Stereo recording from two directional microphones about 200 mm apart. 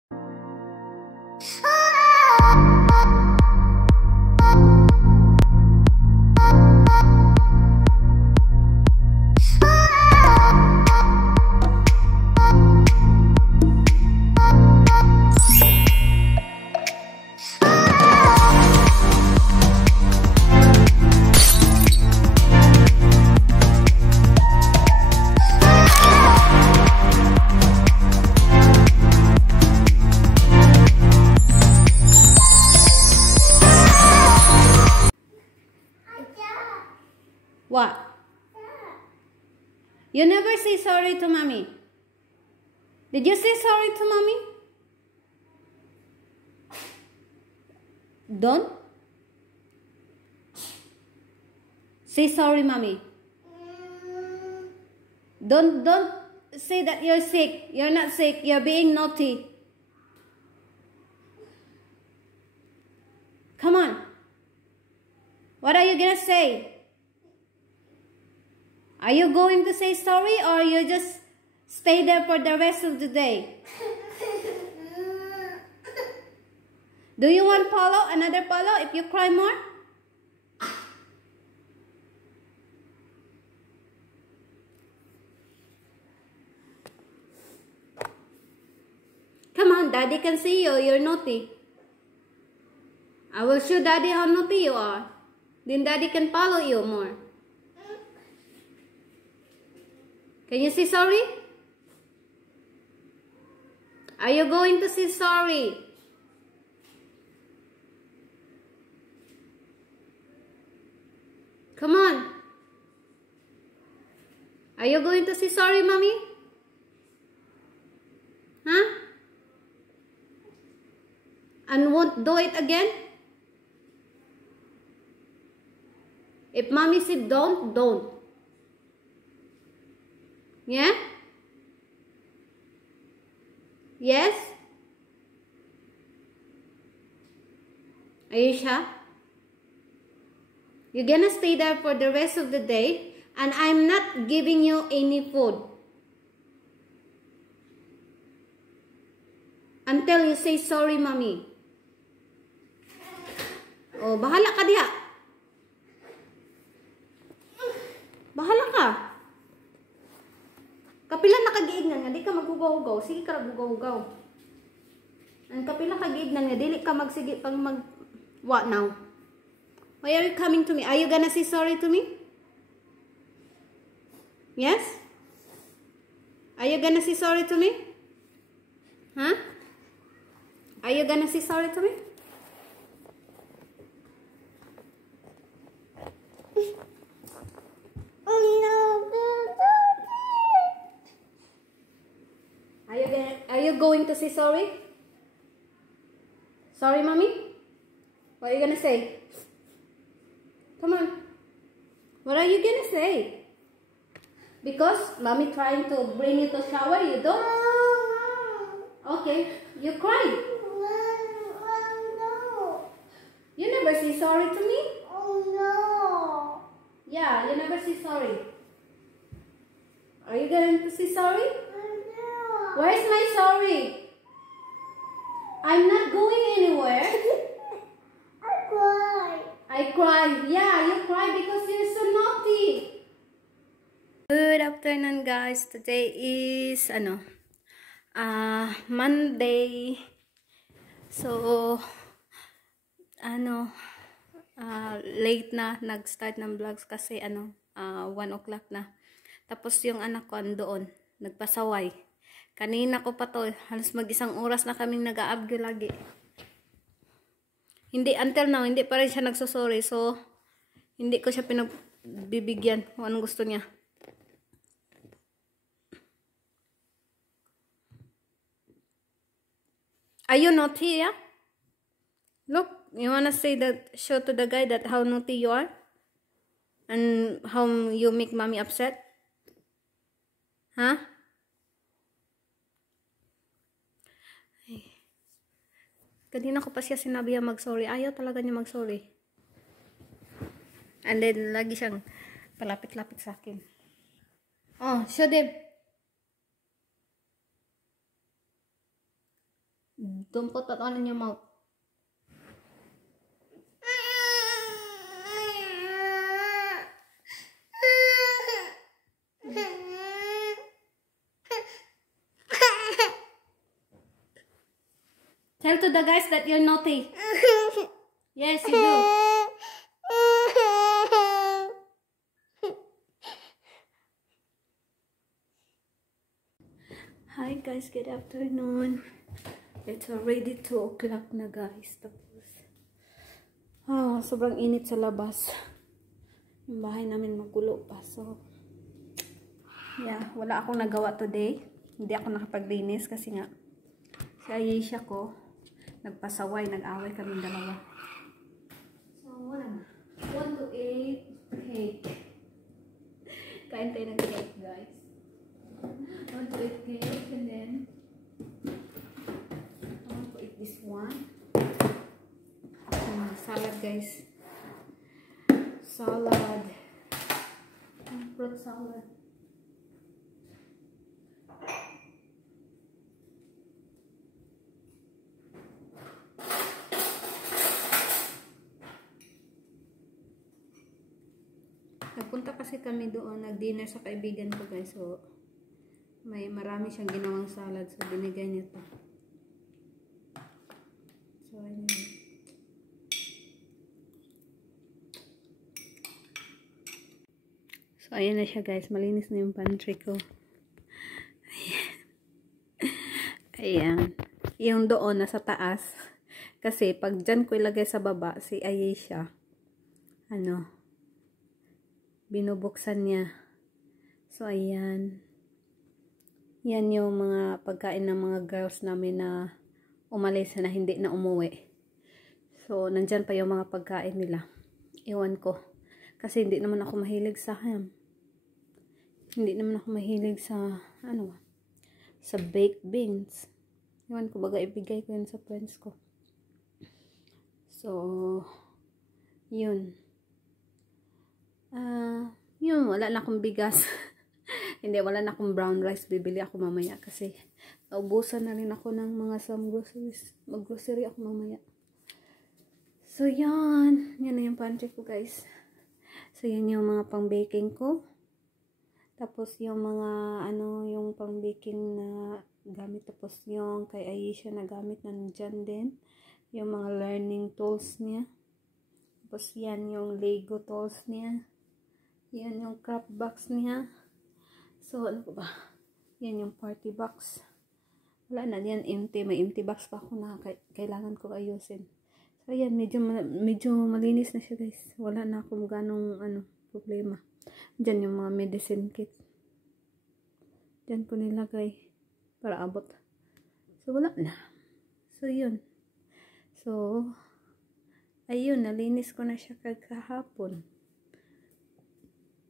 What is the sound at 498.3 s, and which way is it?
Speech, centre (ahead or behind).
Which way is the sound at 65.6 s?
35° right (ahead or behind).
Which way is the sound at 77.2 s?
35° right (ahead or behind).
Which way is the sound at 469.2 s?
10° left (ahead or behind).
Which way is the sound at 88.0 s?
15° left (ahead or behind).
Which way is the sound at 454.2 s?
10° right (ahead or behind).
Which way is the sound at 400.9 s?
Centre (ahead or behind).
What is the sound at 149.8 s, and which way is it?
A woman's voice, 5° left (ahead or behind).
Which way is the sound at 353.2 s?
10° right (ahead or behind).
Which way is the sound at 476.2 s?
5° left (ahead or behind).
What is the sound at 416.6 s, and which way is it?
A woman's voice, 10° left (ahead or behind).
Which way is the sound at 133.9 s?
5° left (ahead or behind).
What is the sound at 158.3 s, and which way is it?
A woman's voice, 10° left (ahead or behind).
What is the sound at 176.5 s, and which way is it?
A woman's voice, centre (ahead or behind).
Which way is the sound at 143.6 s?
Centre (ahead or behind).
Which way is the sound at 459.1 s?
5° left (ahead or behind).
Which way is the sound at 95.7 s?
5° left (ahead or behind).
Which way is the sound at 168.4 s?
Centre (ahead or behind).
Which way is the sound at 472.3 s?
15° left (ahead or behind).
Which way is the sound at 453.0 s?
10° right (ahead or behind).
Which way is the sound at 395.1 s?
Centre (ahead or behind).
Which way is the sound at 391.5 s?
5° left (ahead or behind).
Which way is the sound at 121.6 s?
5° left (ahead or behind).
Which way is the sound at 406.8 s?
5° left (ahead or behind).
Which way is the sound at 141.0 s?
5° left (ahead or behind).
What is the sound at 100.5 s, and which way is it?
A woman's voice, 5° left (ahead or behind).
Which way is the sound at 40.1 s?
35° right (ahead or behind).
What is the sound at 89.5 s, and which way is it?
A woman's voice, 5° left (ahead or behind).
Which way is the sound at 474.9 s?
10° right (ahead or behind).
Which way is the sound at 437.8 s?
Centre (ahead or behind).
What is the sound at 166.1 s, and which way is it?
A woman's voice, centre (ahead or behind).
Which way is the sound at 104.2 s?
5° left (ahead or behind).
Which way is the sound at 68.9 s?
35° right (ahead or behind).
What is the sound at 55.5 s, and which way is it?
A woman's voice, 35° right (ahead or behind).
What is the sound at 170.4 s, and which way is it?
A woman's voice, 5° left (ahead or behind).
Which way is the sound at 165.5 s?
15° left (ahead or behind).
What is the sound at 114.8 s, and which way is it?
A woman's voice, 5° left (ahead or behind).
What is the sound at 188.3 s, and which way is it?
Child singing, 35° right (ahead or behind).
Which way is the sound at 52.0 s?
35° right (ahead or behind).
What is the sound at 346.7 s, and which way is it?
Speech, 10° right (ahead or behind).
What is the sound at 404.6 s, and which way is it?
Speech, 10° left (ahead or behind).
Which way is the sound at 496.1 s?
10° right (ahead or behind).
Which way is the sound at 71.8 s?
35° right (ahead or behind).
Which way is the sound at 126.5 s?
5° left (ahead or behind).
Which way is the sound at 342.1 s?
10° right (ahead or behind).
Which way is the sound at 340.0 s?
15° right (ahead or behind).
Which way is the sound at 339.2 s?
30° right (ahead or behind).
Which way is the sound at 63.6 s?
35° right (ahead or behind).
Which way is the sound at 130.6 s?
5° left (ahead or behind).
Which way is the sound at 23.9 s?
Centre (ahead or behind).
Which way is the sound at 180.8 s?
Centre (ahead or behind).